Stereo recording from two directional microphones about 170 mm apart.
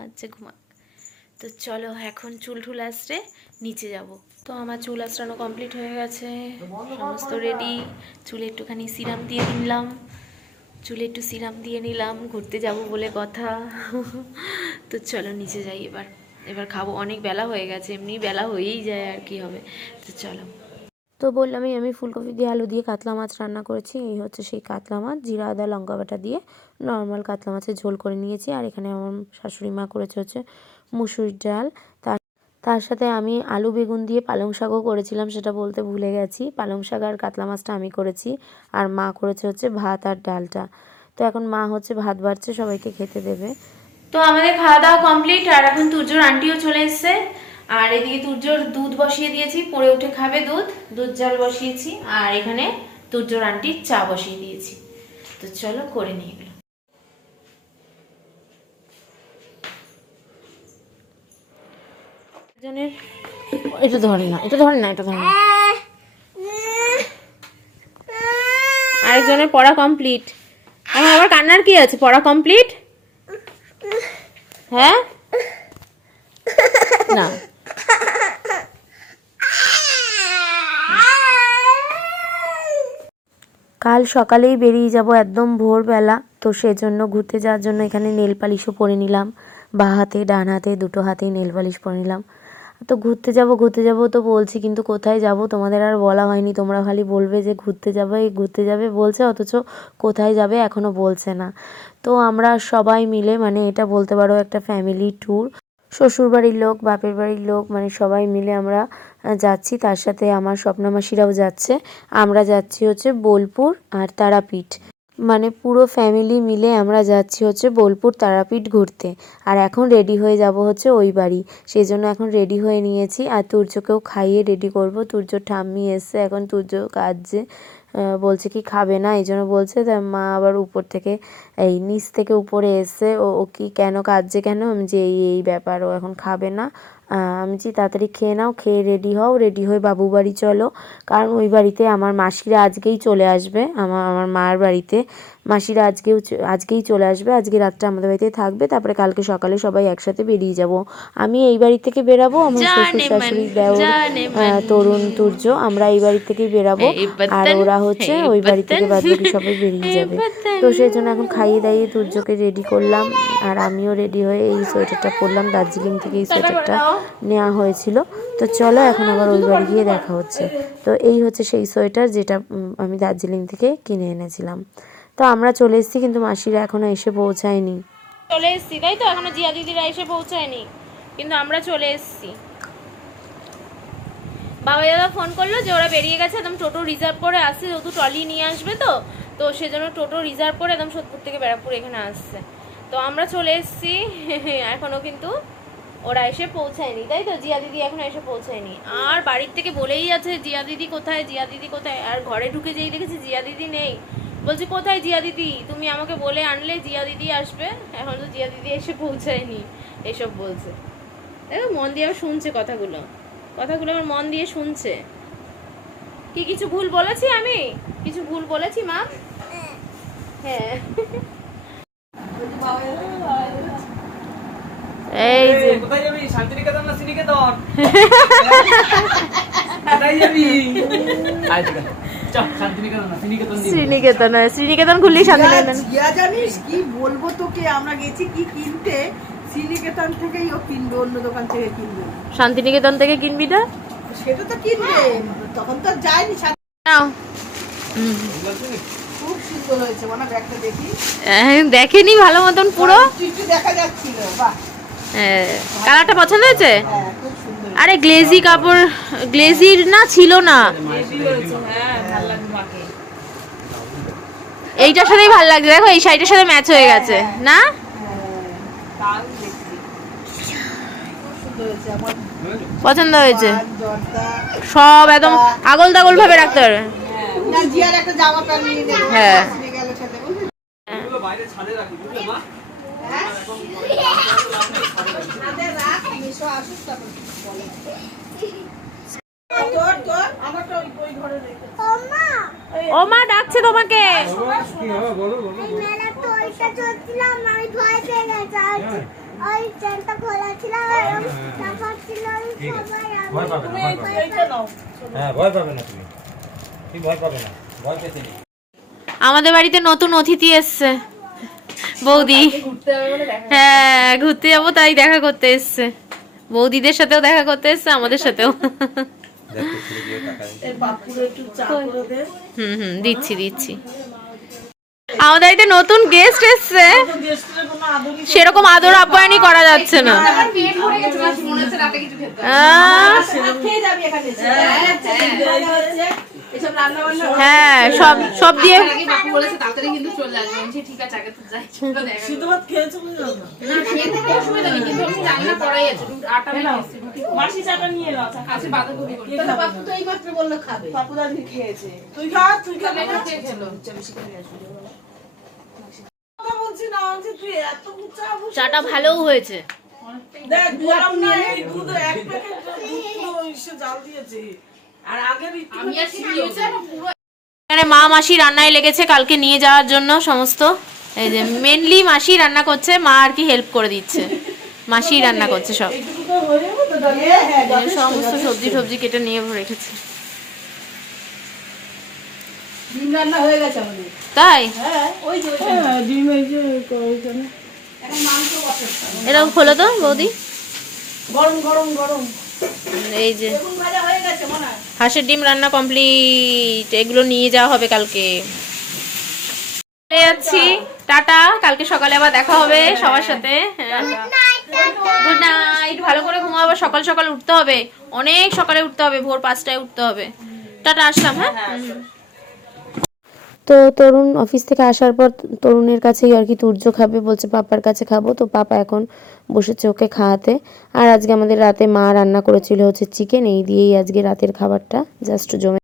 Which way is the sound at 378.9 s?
5° right (ahead or behind).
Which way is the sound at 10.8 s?
Centre (ahead or behind).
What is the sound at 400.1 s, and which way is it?
A woman's voice, 5° right (ahead or behind).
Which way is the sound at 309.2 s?
5° left (ahead or behind).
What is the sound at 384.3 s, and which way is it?
A woman's voice, 5° left (ahead or behind).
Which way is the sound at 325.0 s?
Centre (ahead or behind).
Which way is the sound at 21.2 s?
10° left (ahead or behind).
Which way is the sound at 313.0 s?
10° right (ahead or behind).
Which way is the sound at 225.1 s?
Centre (ahead or behind).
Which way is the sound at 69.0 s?
10° left (ahead or behind).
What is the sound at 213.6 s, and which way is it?
A woman's voice, 35° left (ahead or behind).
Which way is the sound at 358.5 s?
5° left (ahead or behind).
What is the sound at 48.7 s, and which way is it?
A woman's voice, 5° left (ahead or behind).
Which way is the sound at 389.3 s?
30° right (ahead or behind).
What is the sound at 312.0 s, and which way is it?
Speech, 5° left (ahead or behind).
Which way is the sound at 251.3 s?
Centre (ahead or behind).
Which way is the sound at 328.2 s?
5° right (ahead or behind).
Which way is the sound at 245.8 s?
50° left (ahead or behind).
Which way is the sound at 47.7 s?
5° left (ahead or behind).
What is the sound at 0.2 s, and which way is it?
A woman's voice, 5° left (ahead or behind).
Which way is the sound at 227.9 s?
15° left (ahead or behind).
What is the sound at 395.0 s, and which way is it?
A woman's voice, 5° left (ahead or behind).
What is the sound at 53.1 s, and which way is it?
A woman's voice, 10° left (ahead or behind).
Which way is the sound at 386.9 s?
60° left (ahead or behind).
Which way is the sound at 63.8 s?
20° left (ahead or behind).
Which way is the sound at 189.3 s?
10° left (ahead or behind).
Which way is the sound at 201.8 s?
10° left (ahead or behind).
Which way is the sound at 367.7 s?
Centre (ahead or behind).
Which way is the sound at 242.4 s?
5° right (ahead or behind).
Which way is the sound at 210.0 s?
10° left (ahead or behind).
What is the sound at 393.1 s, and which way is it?
A woman's voice, 5° left (ahead or behind).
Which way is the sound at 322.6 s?
5° right (ahead or behind).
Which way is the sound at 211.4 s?
50° left (ahead or behind).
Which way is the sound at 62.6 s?
Centre (ahead or behind).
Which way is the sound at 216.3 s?
15° left (ahead or behind).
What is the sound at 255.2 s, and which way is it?
A woman's voice, 5° left (ahead or behind).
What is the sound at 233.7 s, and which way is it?
A woman's voice, 15° right (ahead or behind).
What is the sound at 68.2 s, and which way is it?
Baby cry, 10° right (ahead or behind).